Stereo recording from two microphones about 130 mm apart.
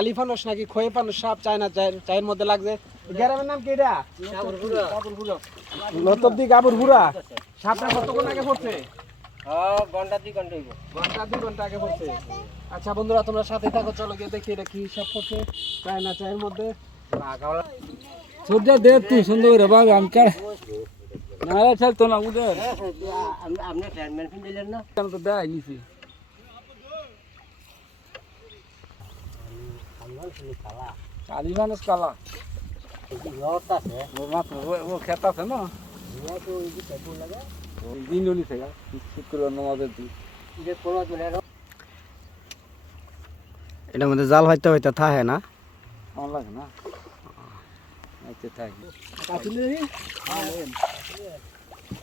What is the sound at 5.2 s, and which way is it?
Speech, 15° right (ahead or behind).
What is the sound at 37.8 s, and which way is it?
Speech, centre (ahead or behind).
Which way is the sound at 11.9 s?
60° left (ahead or behind).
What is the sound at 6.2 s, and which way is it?
Speech, 35° left (ahead or behind).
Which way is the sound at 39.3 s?
20° right (ahead or behind).